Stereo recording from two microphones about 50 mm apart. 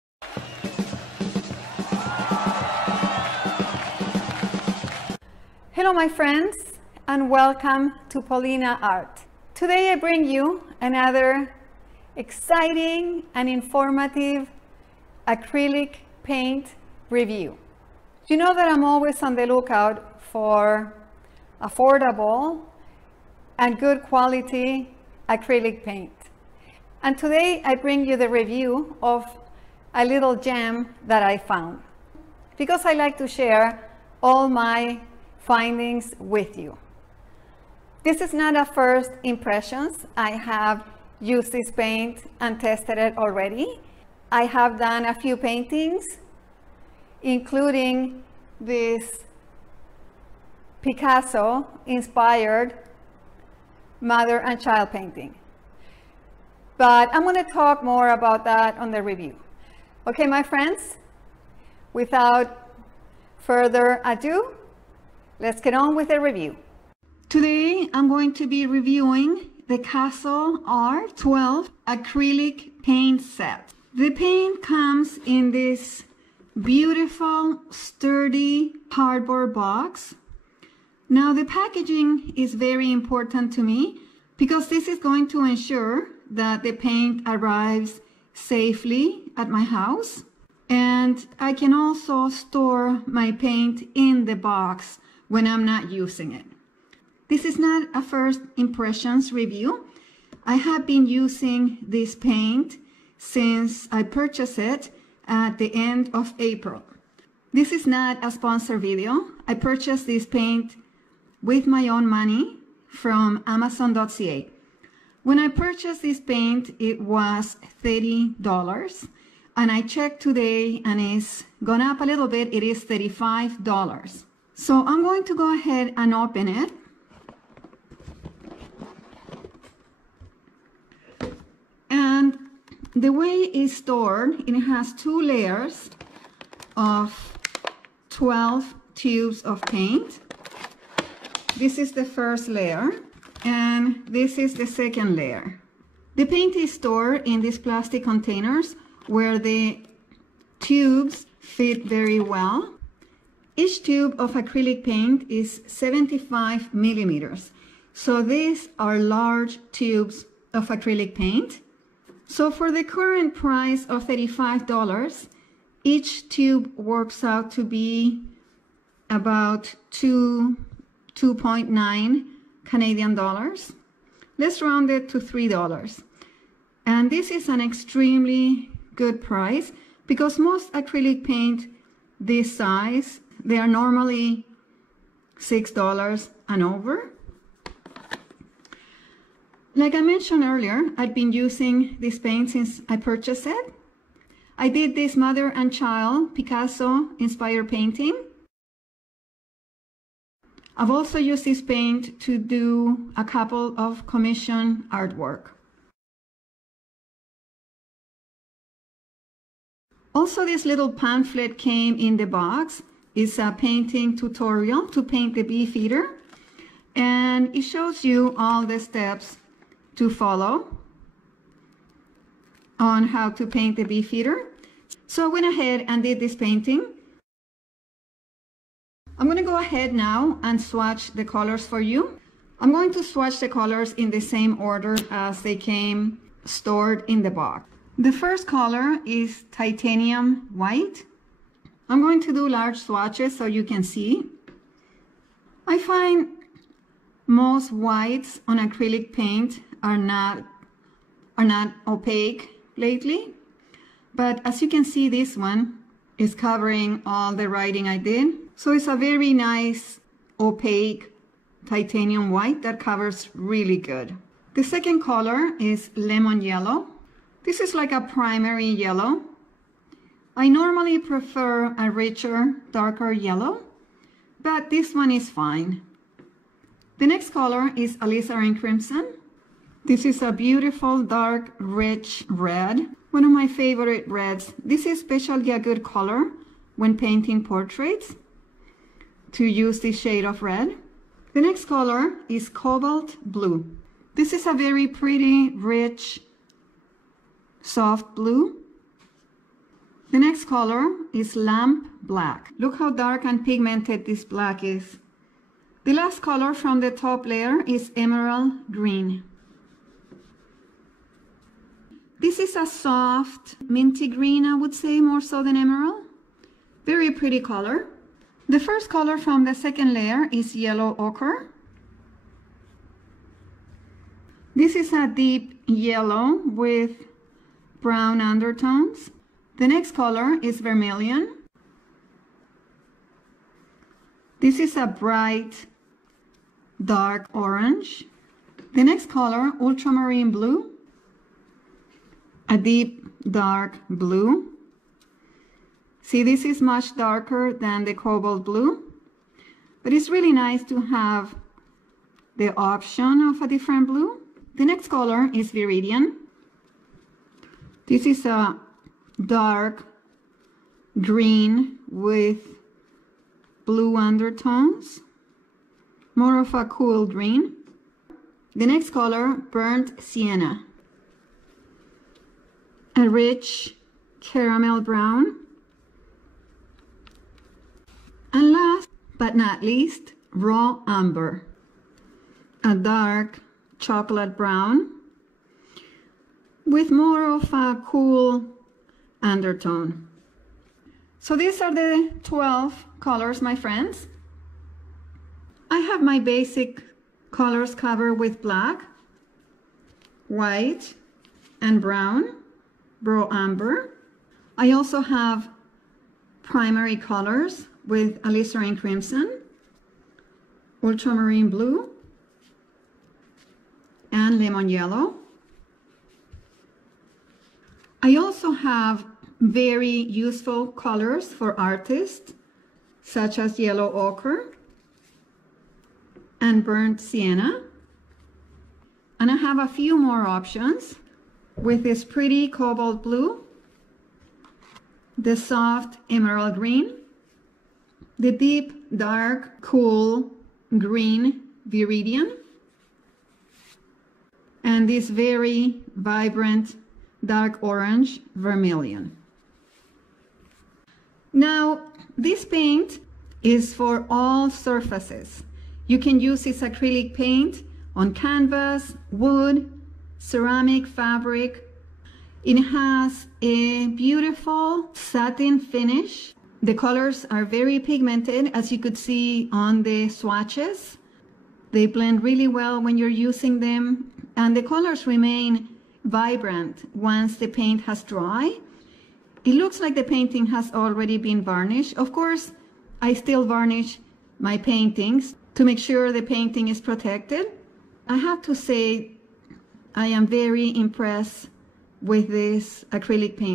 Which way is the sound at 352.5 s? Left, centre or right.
Left.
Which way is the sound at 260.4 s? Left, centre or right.
Left.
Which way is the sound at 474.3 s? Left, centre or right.
Left.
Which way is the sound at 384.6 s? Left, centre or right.
Left.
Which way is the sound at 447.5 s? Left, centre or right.
Left.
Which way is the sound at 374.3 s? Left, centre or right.
Left.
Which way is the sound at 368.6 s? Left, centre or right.
Left.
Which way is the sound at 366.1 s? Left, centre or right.
Left.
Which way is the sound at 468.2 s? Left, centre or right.
Left.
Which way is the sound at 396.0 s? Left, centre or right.
Left.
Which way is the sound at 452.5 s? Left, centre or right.
Left.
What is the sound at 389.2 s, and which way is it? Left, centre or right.
Speech, left.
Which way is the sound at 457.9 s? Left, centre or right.
Left.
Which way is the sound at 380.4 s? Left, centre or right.
Centre.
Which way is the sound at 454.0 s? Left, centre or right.
Left.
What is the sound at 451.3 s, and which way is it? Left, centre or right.
Speech, left.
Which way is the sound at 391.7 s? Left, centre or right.
Left.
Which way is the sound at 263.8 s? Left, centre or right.
Left.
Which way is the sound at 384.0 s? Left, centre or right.
Left.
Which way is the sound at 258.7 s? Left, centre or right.
Centre.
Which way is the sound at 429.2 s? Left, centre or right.
Left.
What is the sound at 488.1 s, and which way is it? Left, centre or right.
Speech, left.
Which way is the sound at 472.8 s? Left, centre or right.
Left.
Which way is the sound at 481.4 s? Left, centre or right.
Left.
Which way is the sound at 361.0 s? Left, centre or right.
Left.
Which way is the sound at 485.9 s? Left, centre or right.
Left.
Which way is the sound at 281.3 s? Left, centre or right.
Left.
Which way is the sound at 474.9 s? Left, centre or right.
Left.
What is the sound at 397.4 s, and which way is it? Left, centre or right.
Speech, left.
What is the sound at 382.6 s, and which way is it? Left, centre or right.
Speech, left.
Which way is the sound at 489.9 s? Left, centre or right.
Left.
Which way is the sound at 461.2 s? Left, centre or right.
Left.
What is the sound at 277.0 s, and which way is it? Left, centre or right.
Speech, left.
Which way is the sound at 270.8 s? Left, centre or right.
Left.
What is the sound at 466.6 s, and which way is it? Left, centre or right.
A woman's voice, left.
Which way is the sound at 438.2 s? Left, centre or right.
Left.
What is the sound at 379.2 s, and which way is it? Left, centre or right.
A woman's voice, left.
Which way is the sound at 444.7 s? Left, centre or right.
Left.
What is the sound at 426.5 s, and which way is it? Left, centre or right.
Speech, left.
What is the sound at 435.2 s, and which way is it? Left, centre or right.
Speech, left.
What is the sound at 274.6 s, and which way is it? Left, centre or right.
Speech, left.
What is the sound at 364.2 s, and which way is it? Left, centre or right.
Speech, left.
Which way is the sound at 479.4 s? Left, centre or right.
Left.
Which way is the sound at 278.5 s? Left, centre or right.
Left.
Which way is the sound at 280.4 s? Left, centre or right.
Left.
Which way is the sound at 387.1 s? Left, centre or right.
Left.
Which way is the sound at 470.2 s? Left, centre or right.
Left.